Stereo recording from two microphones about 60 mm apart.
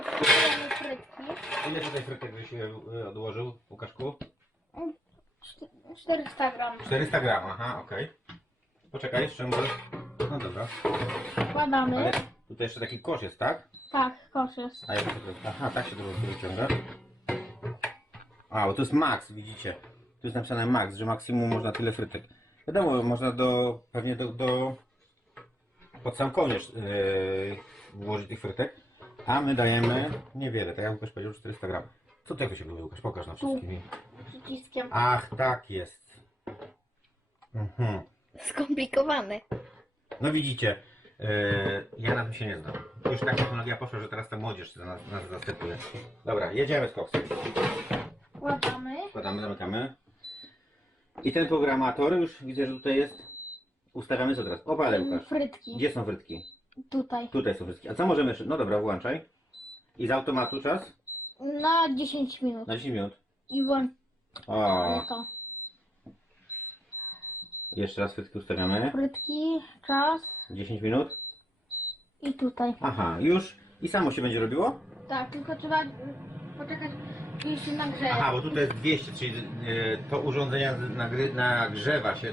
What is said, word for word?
frytki. Ile tutaj frytek żeś odłożył, Łukaszku? czterysta gram. czterysta gram, aha, okej. Okay. Poczekaj, jeszcze może. No dobra. Wkładamy. Ale tutaj jeszcze taki kosz jest, tak? Tak, kosz jest. A jak to, aha, tak się to wyciąga. A, bo to jest max, widzicie. Tu jest napisane max, że maksimum można tyle frytek. Wiadomo, można do, pewnie do, do pod sam koniec yy, włożyć tych frytek. A my dajemy niewiele, tak jak Łukasz powiedział, czterysta gram. Co tego się lubi, Łukasz? Pokaż na wszystkim. Przyciskiem. Ach, tak jest. Mhm. Skomplikowane. No widzicie, yy, ja na tym się nie znam. Już tak technologia poszła, że teraz ta młodzież nas, nas zastępuje. Dobra, jedziemy z koksem. Wkładamy. Wkładamy, zamykamy. I ten programator, już widzę, że tutaj jest. Ustawiamy co teraz? Opale, Łukasz. Frytki. Gdzie są frytki? Tutaj. Tutaj są frytki. A co możemy jeszcze? No dobra, włączaj. I z automatu czas? Na dziesięć minut. Na dziesięć minut. I włącz. O. To. Jeszcze raz frytki ustawiamy. Frytki, czas. dziesięć minut. I tutaj. Aha, już. I samo się będzie robiło? Tak, tylko trzeba poczekać, jeśli się nagrzeje. Aha, bo tutaj jest dwieście, czyli to urządzenie nagrzewa się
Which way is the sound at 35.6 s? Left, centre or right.
Left.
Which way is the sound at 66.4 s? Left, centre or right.
Left.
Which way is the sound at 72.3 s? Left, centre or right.
Left.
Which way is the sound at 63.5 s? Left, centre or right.
Left.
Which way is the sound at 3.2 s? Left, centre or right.
Left.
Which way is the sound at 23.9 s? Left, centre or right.
Left.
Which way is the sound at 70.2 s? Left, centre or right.
Left.